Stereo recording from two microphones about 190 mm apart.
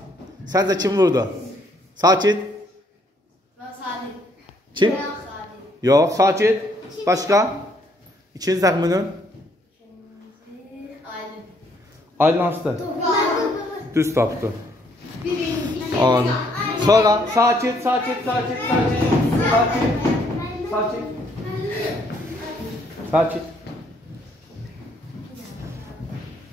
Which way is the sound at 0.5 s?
20° right (ahead or behind).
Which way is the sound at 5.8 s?
20° right (ahead or behind).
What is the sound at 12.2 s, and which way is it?
A man's voice, 10° right (ahead or behind).